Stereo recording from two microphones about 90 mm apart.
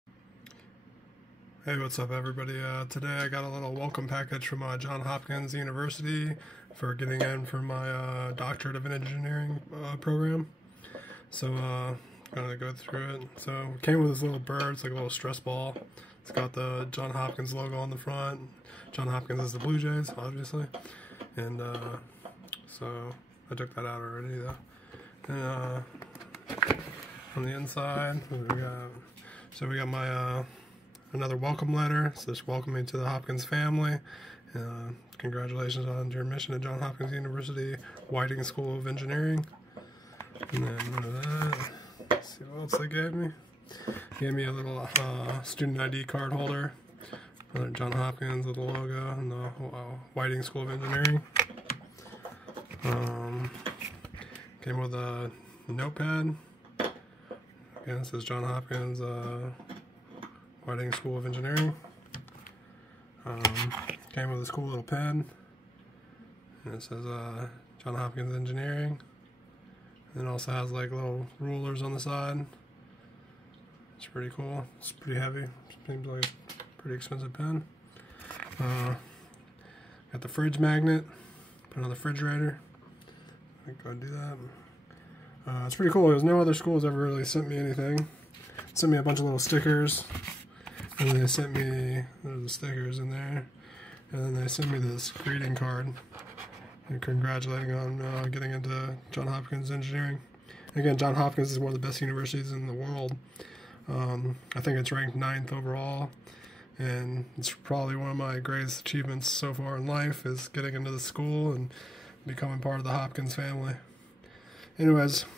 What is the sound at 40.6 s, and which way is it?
Speech, 15° left (ahead or behind).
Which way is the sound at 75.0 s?
35° left (ahead or behind).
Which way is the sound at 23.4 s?
20° left (ahead or behind).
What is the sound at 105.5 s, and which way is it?
Speech, 15° left (ahead or behind).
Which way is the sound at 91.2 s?
5° left (ahead or behind).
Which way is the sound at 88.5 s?
35° left (ahead or behind).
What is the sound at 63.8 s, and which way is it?
Speech, 20° left (ahead or behind).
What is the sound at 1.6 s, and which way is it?
Speech, 5° left (ahead or behind).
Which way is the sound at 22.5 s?
15° left (ahead or behind).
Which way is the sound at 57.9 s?
5° left (ahead or behind).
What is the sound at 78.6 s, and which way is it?
Speech, 10° left (ahead or behind).